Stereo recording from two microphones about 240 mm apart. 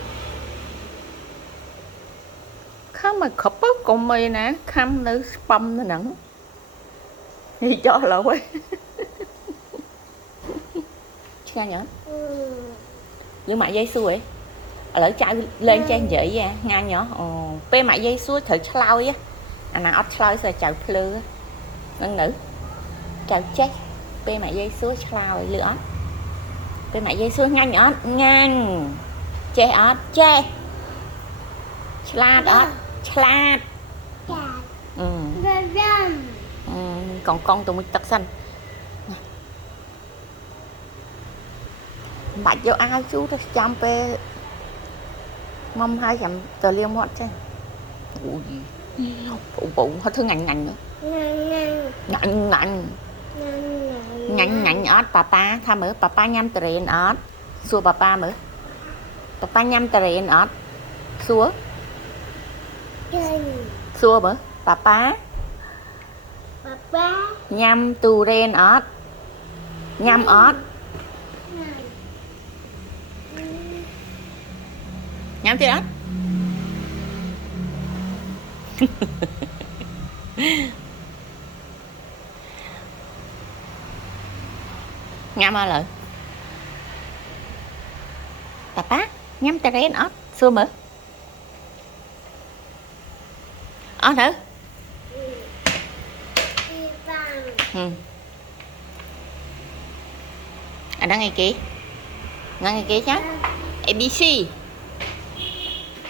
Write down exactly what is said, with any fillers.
mà khóc con mì nè khăm nữ băm nó nặng gì cho là quay chưa nhở nhưng mà dây xuôi ở trái lên trên dễ ra ngang nhỏ pe mại dây xuôi thử chloi á anh nào chloi rồi chào plư ngân nữ chào chết pe mại dây xuôi chloi lửa pe mại dây xuôi ngang nhỏ ngang che ớt che chlad ớt chlad ừ. Ừ. còn con tụi mình tật xanh bạch vô ai chú ta chăm pe mâm hai chậm tờ liêm mọi chứ ui phụ phụ hết thứ ngành ngành nữa ngành ngành ngành ngành ớt papa tha mở papa nhâm tiền ớt xua papa mở papa nhâm tiền ớt xua xua mở papa nhâm tu ren ớt nhâm ớt nhắm chưa ớt nhắm ớt lại papa nhắm tay rén ớt xua mở ớt thử ừ. Anh đang nghe kỹ đang nghe kỹ chứ a bê xê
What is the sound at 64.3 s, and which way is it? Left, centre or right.
A woman's voice, centre.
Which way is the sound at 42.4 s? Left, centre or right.
Centre.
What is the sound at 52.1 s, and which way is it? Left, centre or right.
A woman's voice, left.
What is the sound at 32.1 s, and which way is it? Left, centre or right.
A woman's voice, centre.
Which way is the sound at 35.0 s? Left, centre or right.
Centre.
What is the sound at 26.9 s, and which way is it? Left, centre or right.
A woman's voice, left.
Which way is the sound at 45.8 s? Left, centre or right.
Centre.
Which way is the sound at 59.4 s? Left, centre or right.
Centre.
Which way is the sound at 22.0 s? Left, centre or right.
Centre.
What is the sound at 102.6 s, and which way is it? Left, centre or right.
A woman's voice, centre.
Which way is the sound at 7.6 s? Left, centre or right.
Centre.